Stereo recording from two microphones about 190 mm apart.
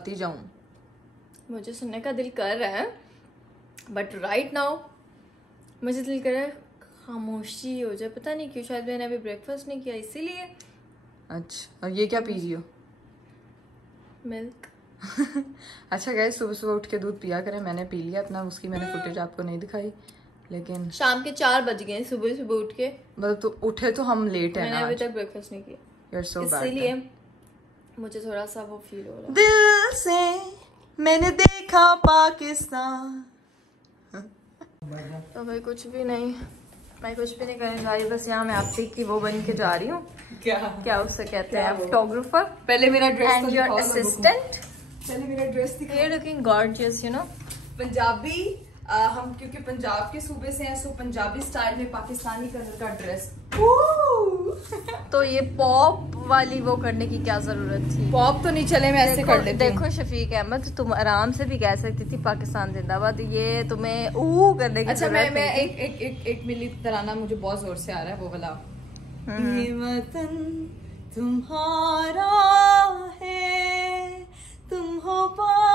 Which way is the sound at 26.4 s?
Centre (ahead or behind).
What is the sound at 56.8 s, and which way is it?
A woman's voice, 5° right (ahead or behind).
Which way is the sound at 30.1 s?
20° right (ahead or behind).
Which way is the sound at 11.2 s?
20° right (ahead or behind).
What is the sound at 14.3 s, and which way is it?
A woman's voice, centre (ahead or behind).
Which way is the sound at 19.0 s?
25° right (ahead or behind).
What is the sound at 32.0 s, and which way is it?
Speech, 20° right (ahead or behind).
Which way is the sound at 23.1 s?
25° right (ahead or behind).